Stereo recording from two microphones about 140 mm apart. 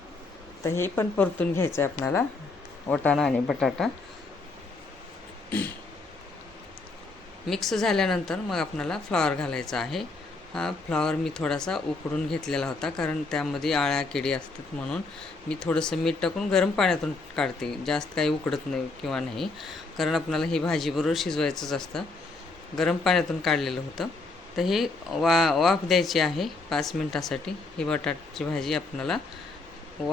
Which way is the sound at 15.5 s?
5° left (ahead or behind).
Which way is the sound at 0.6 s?
20° left (ahead or behind).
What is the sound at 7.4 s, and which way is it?
Speech, centre (ahead or behind).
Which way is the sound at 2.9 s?
5° left (ahead or behind).